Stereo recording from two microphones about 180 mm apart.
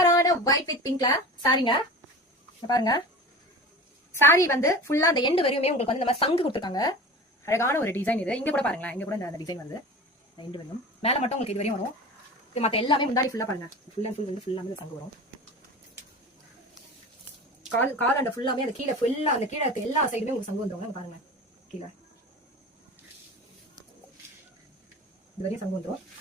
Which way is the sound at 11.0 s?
35° left (ahead or behind).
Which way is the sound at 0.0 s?
20° left (ahead or behind).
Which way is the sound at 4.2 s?
15° left (ahead or behind).